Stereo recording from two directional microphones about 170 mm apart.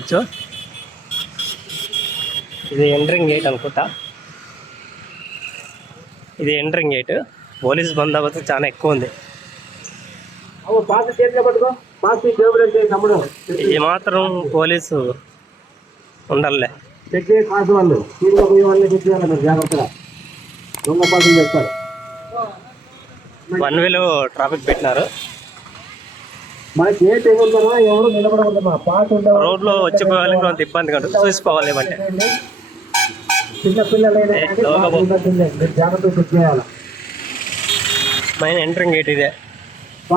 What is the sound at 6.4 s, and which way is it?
Speech, 30° left (ahead or behind).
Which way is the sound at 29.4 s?
10° left (ahead or behind).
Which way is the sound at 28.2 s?
40° right (ahead or behind).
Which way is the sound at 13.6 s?
5° left (ahead or behind).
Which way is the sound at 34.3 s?
25° left (ahead or behind).